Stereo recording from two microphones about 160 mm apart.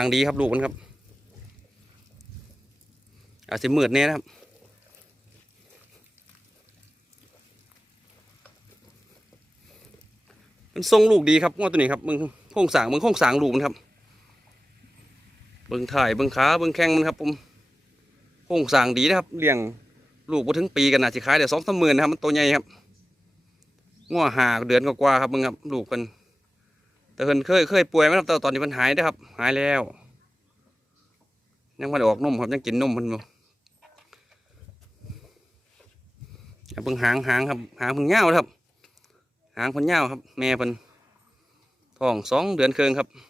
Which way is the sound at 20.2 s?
5° right (ahead or behind).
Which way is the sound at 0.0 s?
Centre (ahead or behind).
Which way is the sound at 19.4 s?
15° right (ahead or behind).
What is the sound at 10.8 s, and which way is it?
A man's voice, centre (ahead or behind).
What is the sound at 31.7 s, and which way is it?
Speech, centre (ahead or behind).